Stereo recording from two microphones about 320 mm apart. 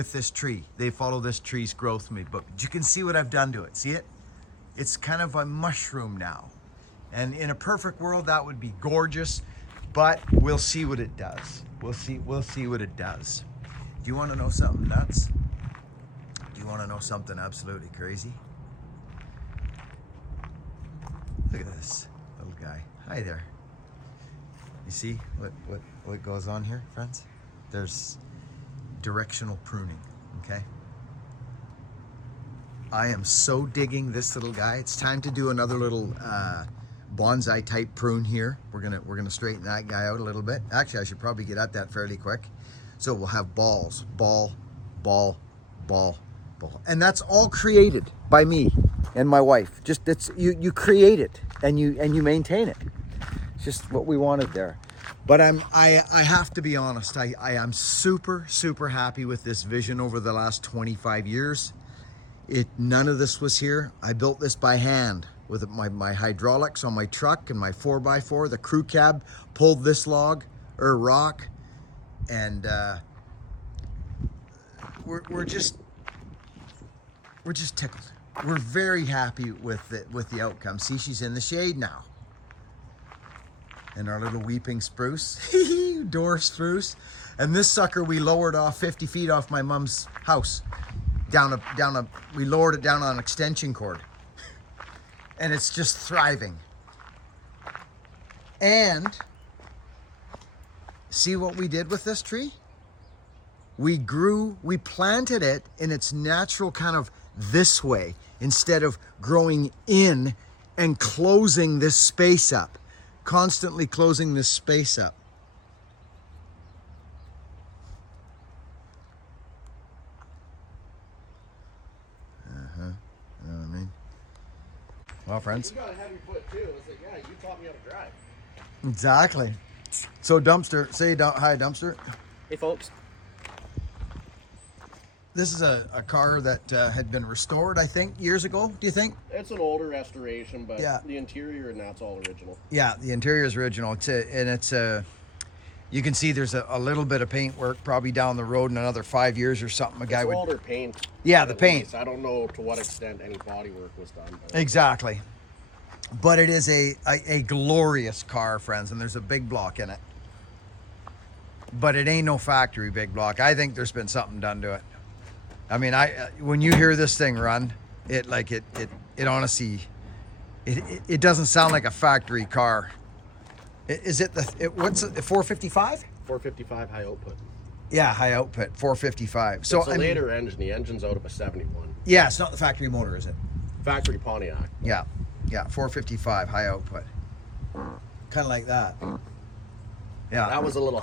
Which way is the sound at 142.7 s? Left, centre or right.
Centre.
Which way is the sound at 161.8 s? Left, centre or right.
Centre.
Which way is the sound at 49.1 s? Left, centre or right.
Centre.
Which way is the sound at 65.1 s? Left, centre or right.
Centre.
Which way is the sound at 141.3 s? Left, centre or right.
Left.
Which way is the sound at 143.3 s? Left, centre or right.
Centre.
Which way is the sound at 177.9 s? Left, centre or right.
Centre.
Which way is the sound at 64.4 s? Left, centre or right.
Left.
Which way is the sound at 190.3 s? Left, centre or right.
Centre.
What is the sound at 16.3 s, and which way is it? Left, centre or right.
Speech, centre.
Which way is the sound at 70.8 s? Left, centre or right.
Left.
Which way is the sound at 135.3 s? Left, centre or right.
Centre.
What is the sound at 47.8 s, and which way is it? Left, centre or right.
Speech, centre.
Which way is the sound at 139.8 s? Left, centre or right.
Left.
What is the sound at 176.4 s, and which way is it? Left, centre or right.
Speech, left.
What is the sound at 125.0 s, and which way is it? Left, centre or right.
Speech, centre.